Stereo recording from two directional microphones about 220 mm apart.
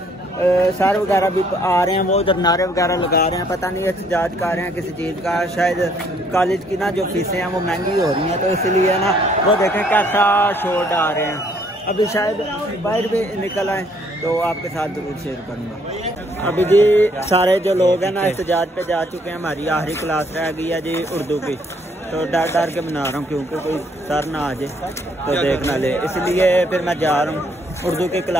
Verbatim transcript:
Sir वगैरह भी आ रहे हैं, वो उधर नारे वगैरह लगा रहे हैं, पता नहीं एहतजाज कर रहे हैं किसी चीज़ का। शायद कॉलेज की ना जो फीसें हैं वो महंगी हो रही हैं, तो इसलिए ना वो देखें कैसा शोर डाल रहे हैं। अभी शायद बाहर भी निकल आए तो आपके साथ जरूर शेयर करूँगा। अभी जी सारे जो लोग हैं ना एहतजाज पे जा चुके हैं। हमारी आखिरी क्लास रह गई है जी उर्दू की, तो डर डर के बना रहा हूँ क्योंकि कोई सर ना आ जाए तो देख ना ले, इसलिए फिर मैं जा रहा हूँ उर्दू की क्लास।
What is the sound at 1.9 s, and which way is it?
Speech, 30° left (ahead or behind).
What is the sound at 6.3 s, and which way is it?
Speech, 10° left (ahead or behind).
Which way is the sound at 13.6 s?
10° left (ahead or behind).